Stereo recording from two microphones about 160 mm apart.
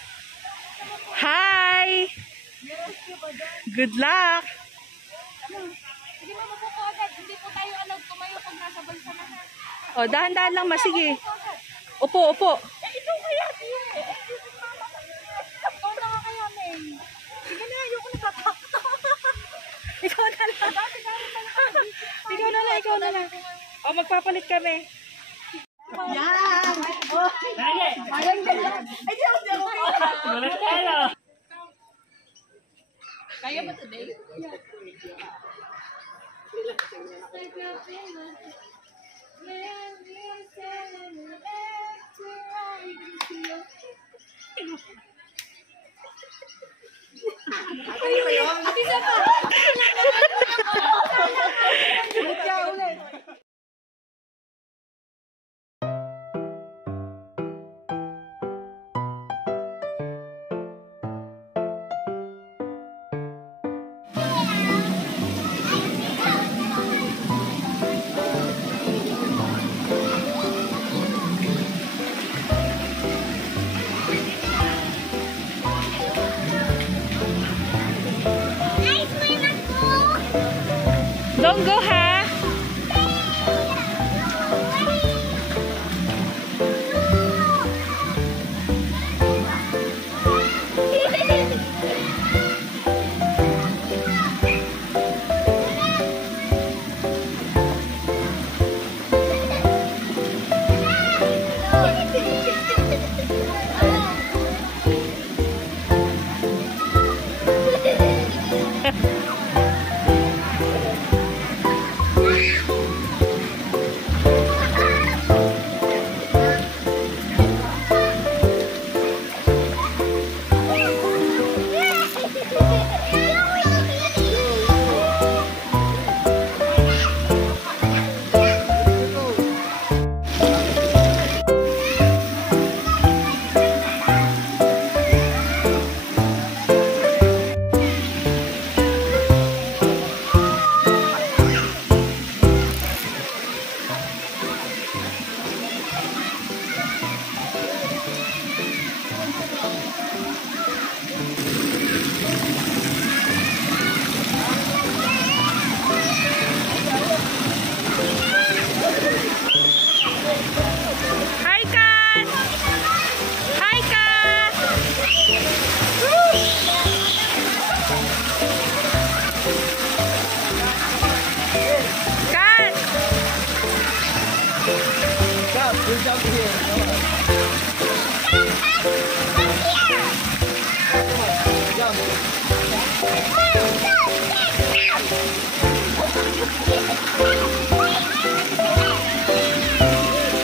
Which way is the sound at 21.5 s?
90° left.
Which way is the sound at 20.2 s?
75° left (ahead or behind).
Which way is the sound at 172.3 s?
15° left (ahead or behind).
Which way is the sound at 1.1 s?
5° left (ahead or behind).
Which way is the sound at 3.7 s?
10° left (ahead or behind).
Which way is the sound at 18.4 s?
20° left (ahead or behind).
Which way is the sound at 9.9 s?
20° left (ahead or behind).